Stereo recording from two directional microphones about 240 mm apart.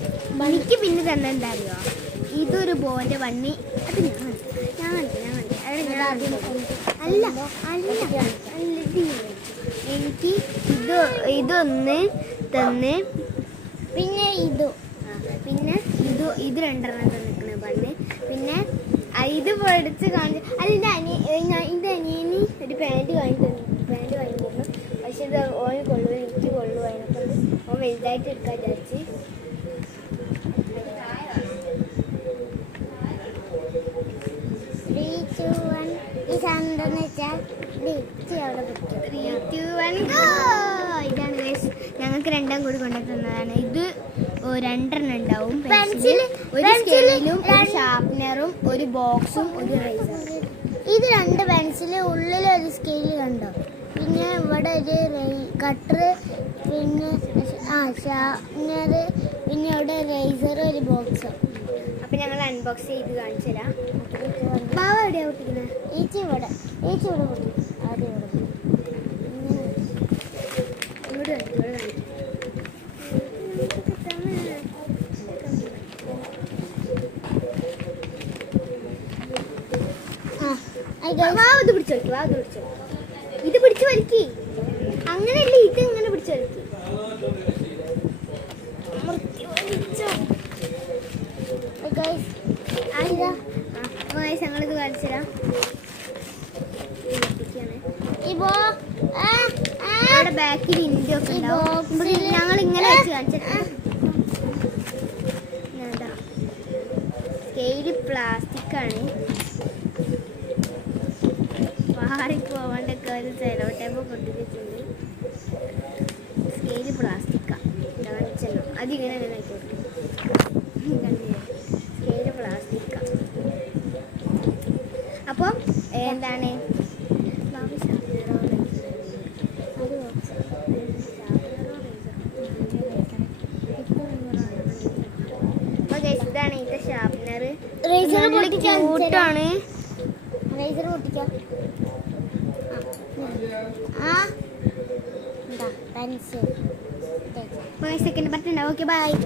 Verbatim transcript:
എനിക്ക് പിന്നെ തന്നെ എന്താ അറിയോ, ഇതൊരു ബോന്റെ വണ്ണി അത് ഞാൻ ഞാൻ ഞാൻ അല്ല അല്ല എനിക്ക് ഇത് ഇതൊന്ന് തന്നെ, പിന്നെ ഇത് പിന്നെ ഇത് ഇത് രണ്ടെണ്ണം തന്നിക്കണ പറഞ്ഞ്, പിന്നെ ഇത് പഠിച്ച് കാണിച്ച് അതിൻ്റെ അനിയ ഞാൻ എൻ്റെ അനിയന് ഒരു പാൻറ്റ് വാങ്ങി തന്നു പാൻറ്റ് വാങ്ങി തന്നു പക്ഷെ ഇത് ഓന് കൊള്ളു എനിക്ക് കൊള്ളു അതിനെക്കൊണ്ട് ഓൻ വലുതായിട്ട് എടുക്കാൻ വിചാരിച്ച്. ഇതാണ് ഗൈസ് ഞങ്ങൾക്ക് രണ്ടാം കൂടി കൊണ്ടുതന്നതാണ്. ഇത് രണ്ടെണ്ണം ഉണ്ടാവും, പെൻസിലും ഒരു സ്കെയിലും ഒരു ഷാർപ്നറും ഒരു ബോക്സും ഒരു റേസറും. ഇത് രണ്ട് പെൻസില് ഉള്ളിലൊരു സ്കെയില് കണ്ടോ, പിന്നെ ഇവിടെ ഒരു കട്ടർ, പിന്നെ ആ ഷാർപ്നർ, പിന്നെ അവിടെ റേസറും ഒരു ബോക്സും. അപ്പം ഞങ്ങൾ അൺബോക്സ് ചെയ്ത് കാണിച്ചു തരാം. ബാവ എവിടെയാണ് പൊട്ടിക്കുന്നത്? ഈച്ചി ഇവിടെ ഈച്ചി ഇവിടെ പൊട്ടി ആദ്യം ഇവിടെ ഇവിടെ ഇവിടെ ഇത് പിടിച്ചു വലിക്കും, അത് പിടിച്ചു ഇത് പിടിച്ചു വലിക്കി അങ്ങനെയല്ലേ, ഇത് ഇങ്ങനെ പിടിച്ചു വലിക്കി ഞങ്ങളിത് കാണിച്ചു തരാം. ഇവിടെ ബാക്കിൽ ഇന്ത്യ ഒക്കെ ഉണ്ടാവും, ഞങ്ങൾ ഇങ്ങനെ വെച്ച് കാണിച്ചു തരാം. സ്കെയില് പ്ലാസ്റ്റിക് ആണ്, മാറിപ്പോവാണ്ടൊക്കെ ഒരു സെലോ ടേപ്പ് കൊണ്ടുവച്ചിട്ടുണ്ട്. സ്കെയില് പ്ലാസ്റ്റിക്കാണ് കാണിച്ചല്ലോ, അതിങ്ങനെ അങ്ങനെ ആയിക്കോട്ടെ. സ്കെയില് പ്ലാസ്റ്റിക്കാണ്. അപ്പം എന്താണ് ഇതാണ് ഇതിന്റെ ഷാർപ്നർ. ക്യൂട്ടാണ്. റേസർ പൊട്ടിക്കാം. ആ പെൻസിൽ സെക്കൻഡ് പറ്റുണ്ടാവും. Okay bye.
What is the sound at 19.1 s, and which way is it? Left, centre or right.
A child's voice, centre.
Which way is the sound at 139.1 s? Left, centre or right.
Centre.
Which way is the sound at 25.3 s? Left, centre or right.
Centre.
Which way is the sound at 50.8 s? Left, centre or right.
Centre.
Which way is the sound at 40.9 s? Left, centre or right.
Centre.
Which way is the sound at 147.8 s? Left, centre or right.
Centre.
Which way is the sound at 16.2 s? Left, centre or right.
Centre.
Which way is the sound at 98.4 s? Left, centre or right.
Centre.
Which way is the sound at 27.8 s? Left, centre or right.
Centre.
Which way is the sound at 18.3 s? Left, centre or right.
Centre.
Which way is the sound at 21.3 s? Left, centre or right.
Centre.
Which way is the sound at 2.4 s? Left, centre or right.
Centre.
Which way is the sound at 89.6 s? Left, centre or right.
Centre.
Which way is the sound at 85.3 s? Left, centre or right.
Centre.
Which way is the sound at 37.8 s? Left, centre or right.
Centre.